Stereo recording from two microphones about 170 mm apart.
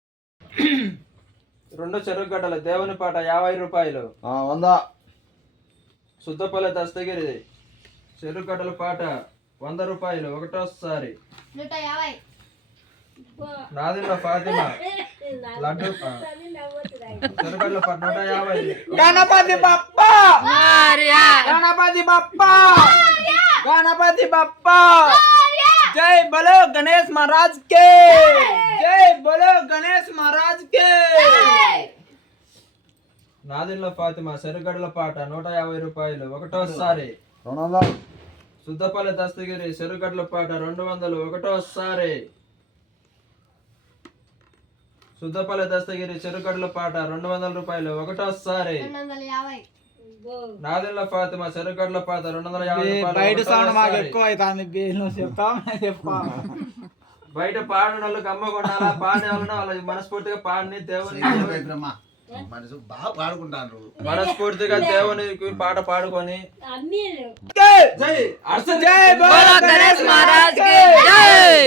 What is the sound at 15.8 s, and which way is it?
Speech, 15° right (ahead or behind).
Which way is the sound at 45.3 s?
Centre (ahead or behind).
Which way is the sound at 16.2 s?
15° right (ahead or behind).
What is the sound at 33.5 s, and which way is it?
Speech, 35° left (ahead or behind).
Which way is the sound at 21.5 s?
25° left (ahead or behind).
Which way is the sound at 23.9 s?
20° left (ahead or behind).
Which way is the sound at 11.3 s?
40° left (ahead or behind).